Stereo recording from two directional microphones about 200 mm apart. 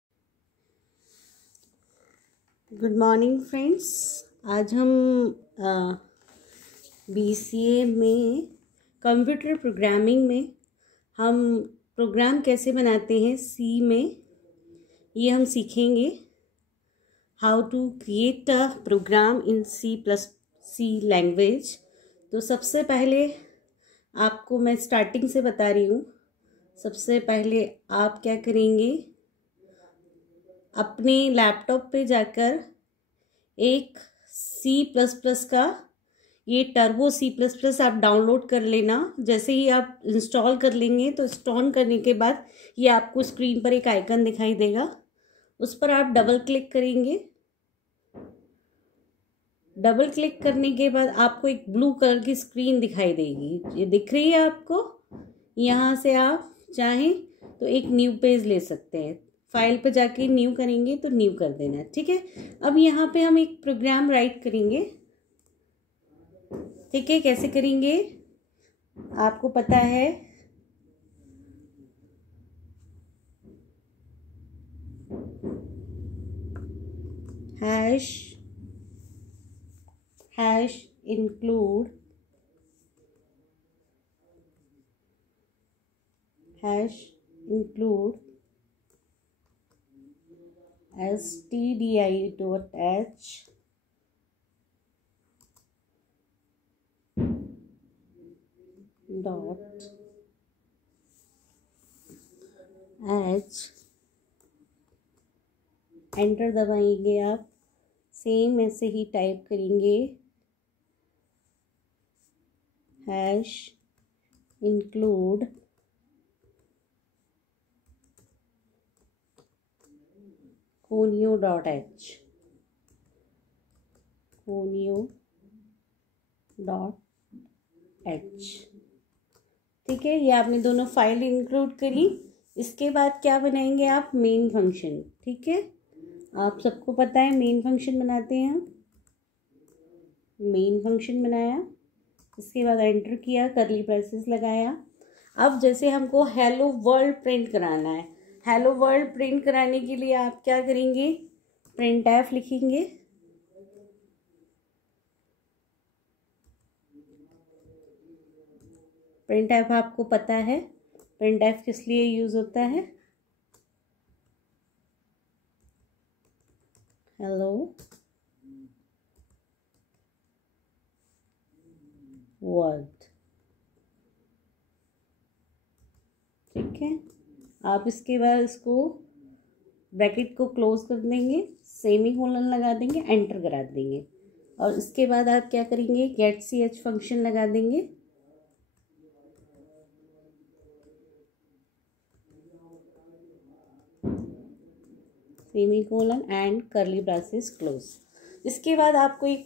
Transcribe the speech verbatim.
Good morning friends. आज हम B C ए में कंप्यूटर प्रोग्रामिंग में हम प्रोग्राम कैसे बनाते हैं सी में, ये हम सीखेंगे। How to create a programme in C plus C language. तो सबसे पहले आपको मैं स्टार्टिंग से बता रही हूँ। सबसे पहले आप क्या करेंगे, अपने लैपटॉप पे जाकर एक सी प्लस प्लस का ये टर्बो सी प्लस प्लस आप डाउनलोड कर लेना। जैसे ही आप इंस्टॉल कर लेंगे तो इंस्टॉल करने के बाद ये आपको स्क्रीन पर एक आइकन दिखाई देगा, उस पर आप डबल क्लिक करेंगे। डबल क्लिक करने के बाद आपको एक ब्लू कलर की स्क्रीन दिखाई देगी, ये दिख रही है आपको। यहाँ से आप चाहें तो एक न्यू पेज ले सकते हैं, फाइल पे जाके न्यू करेंगे तो न्यू कर देना है, ठीक है। अब यहाँ पे हम एक प्रोग्राम राइट करेंगे, ठीक है। कैसे करेंगे आपको पता है। Hash hash include hash include stdio dot h dot h enter दबाएंगे आप। सेम ऐसे ही टाइप करेंगे, hash include conio dot h conio dot h, ठीक है। ये आपने दोनों फाइल इंक्लूड करी। इसके बाद क्या बनाएंगे आप, मेन फंक्शन, ठीक है। आप सबको पता है मेन फंक्शन बनाते हैं हम। मेन फंक्शन बनाया, इसके बाद एंटर किया, करली ब्रेसेस लगाया। अब जैसे हमको हेलो वर्ल्ड प्रिंट कराना है, हेलो वर्ल्ड प्रिंट कराने के लिए आप क्या करेंगे, प्रिंट एफ लिखेंगे। प्रिंट एफ आपको पता है, प्रिंट एफ किस लिए यूज होता है। हेलो वर्ल्ड, ठीक है। आप इसके बाद इसको ब्रैकेट को क्लोज कर देंगे, सेमी कोलन लगा देंगे, एंटर करा देंगे। और इसके बाद आप क्या करेंगे, गेट सी एच फंक्शन लगा देंगे। सेमी कोलन एंड करली ब्रेसेस क्लोज। इसके बाद आपको एक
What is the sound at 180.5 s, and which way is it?
A woman's voice, 30° left (ahead or behind).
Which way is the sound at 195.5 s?
50° left (ahead or behind).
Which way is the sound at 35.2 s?
35° left (ahead or behind).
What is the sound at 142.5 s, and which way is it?
A woman's voice, 50° left (ahead or behind).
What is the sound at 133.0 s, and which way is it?
Speech, 40° left (ahead or behind).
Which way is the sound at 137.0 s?
50° left (ahead or behind).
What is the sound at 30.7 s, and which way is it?
A woman's voice, 35° left (ahead or behind).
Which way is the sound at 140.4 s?
45° left (ahead or behind).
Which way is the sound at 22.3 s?
35° left (ahead or behind).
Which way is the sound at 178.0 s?
45° left (ahead or behind).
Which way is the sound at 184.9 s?
45° left (ahead or behind).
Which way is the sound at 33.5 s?
35° left (ahead or behind).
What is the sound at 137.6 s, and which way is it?
Speech, 35° left (ahead or behind).